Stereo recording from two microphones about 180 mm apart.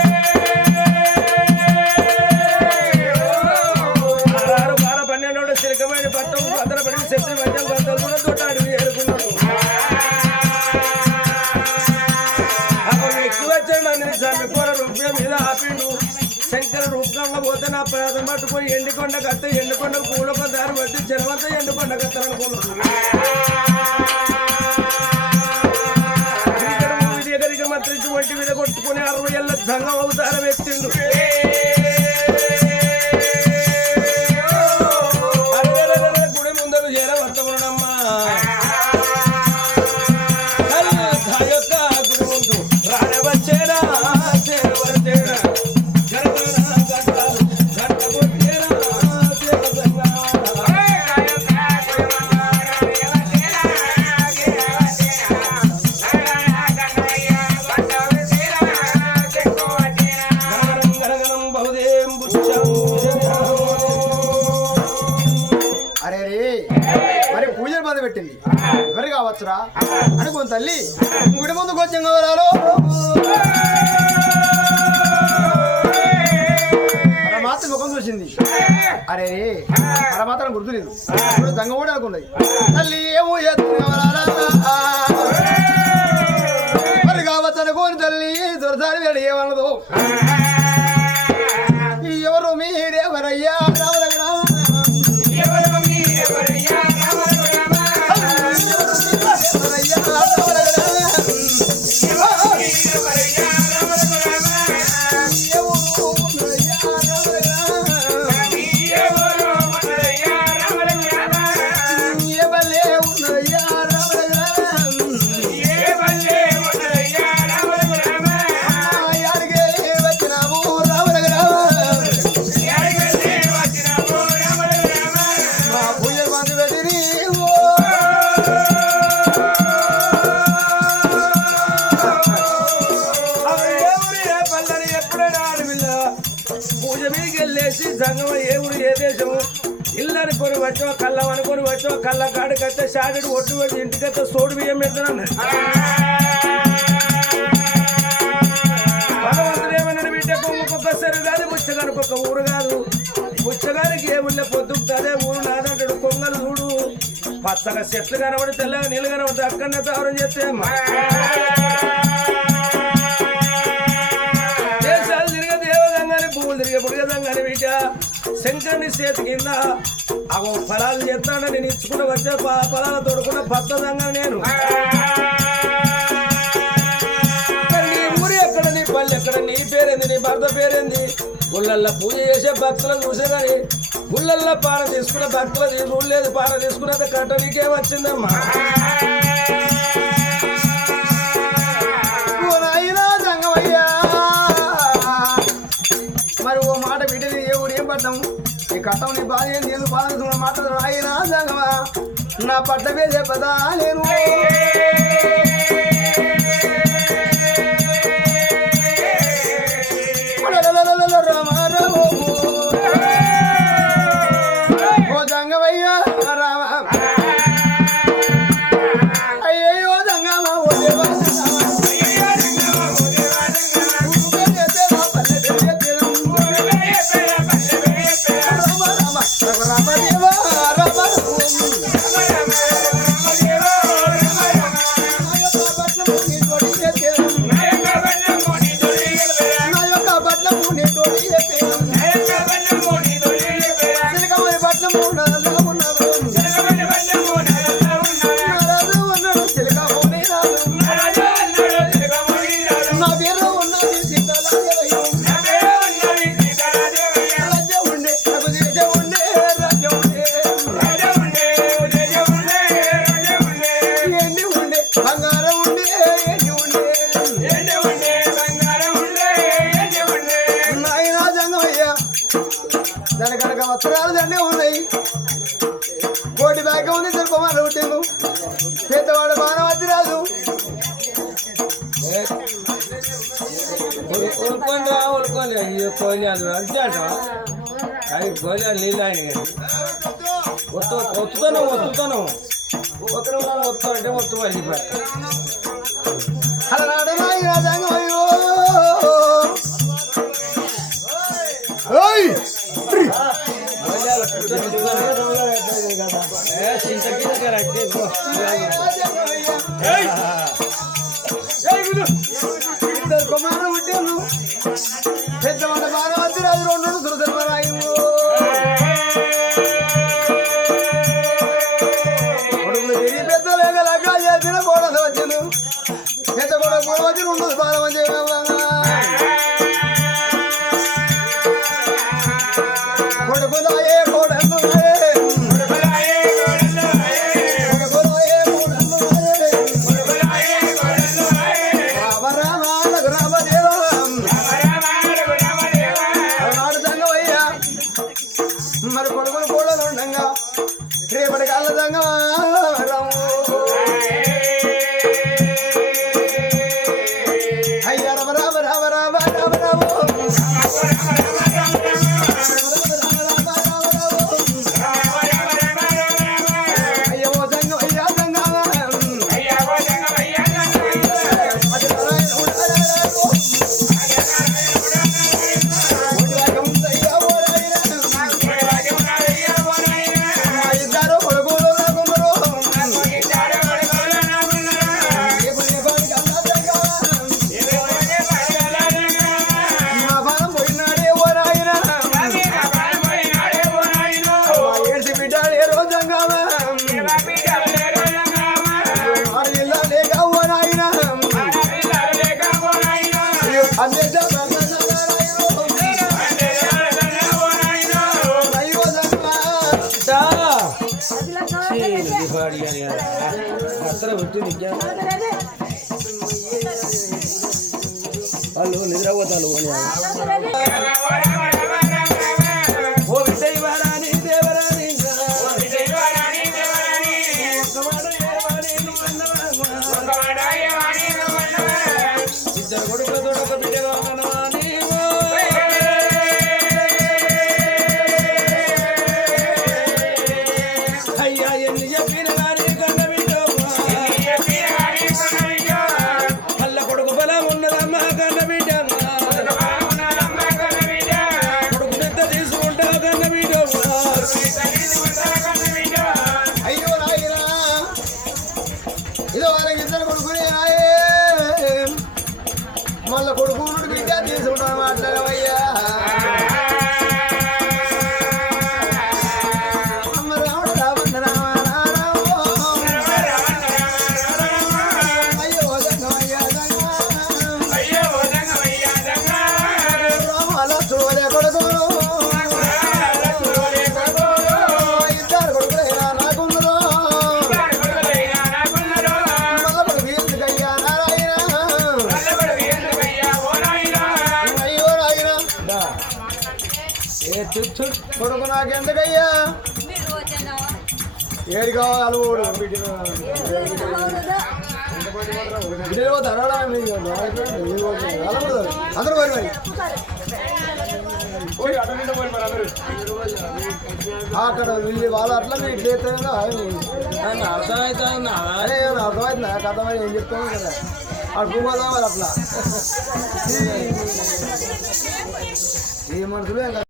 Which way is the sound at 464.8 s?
25° left (ahead or behind).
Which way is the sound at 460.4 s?
20° left (ahead or behind).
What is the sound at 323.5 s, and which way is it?
Music, 10° left (ahead or behind).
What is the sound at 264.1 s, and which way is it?
Music, 15° left (ahead or behind).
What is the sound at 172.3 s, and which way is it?
Music, 15° left (ahead or behind).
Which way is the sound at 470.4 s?
15° left (ahead or behind).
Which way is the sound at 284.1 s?
15° right (ahead or behind).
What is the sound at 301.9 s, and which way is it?
Music, centre (ahead or behind).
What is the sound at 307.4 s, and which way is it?
Music, 40° left (ahead or behind).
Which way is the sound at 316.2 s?
15° left (ahead or behind).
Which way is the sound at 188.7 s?
15° right (ahead or behind).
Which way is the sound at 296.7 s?
20° left (ahead or behind).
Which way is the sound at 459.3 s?
25° left (ahead or behind).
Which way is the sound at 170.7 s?
15° left (ahead or behind).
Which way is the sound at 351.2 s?
15° left (ahead or behind).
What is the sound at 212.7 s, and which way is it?
Music, 15° right (ahead or behind).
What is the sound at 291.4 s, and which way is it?
Music, 25° right (ahead or behind).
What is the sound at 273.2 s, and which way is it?
Music, 20° left (ahead or behind).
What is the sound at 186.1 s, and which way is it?
Music, 25° left (ahead or behind).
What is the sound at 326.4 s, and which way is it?
Music, 20° left (ahead or behind).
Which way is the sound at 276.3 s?
20° left (ahead or behind).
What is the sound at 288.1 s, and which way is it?
Music, 25° right (ahead or behind).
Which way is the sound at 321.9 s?
15° right (ahead or behind).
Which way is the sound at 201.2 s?
15° left (ahead or behind).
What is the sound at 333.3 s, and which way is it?
Music, 20° left (ahead or behind).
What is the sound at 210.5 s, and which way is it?
Music, 10° left (ahead or behind).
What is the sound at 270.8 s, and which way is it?
Music, 15° left (ahead or behind).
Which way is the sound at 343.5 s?
15° left (ahead or behind).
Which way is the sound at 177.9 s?
20° left (ahead or behind).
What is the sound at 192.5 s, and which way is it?
Music, 15° left (ahead or behind).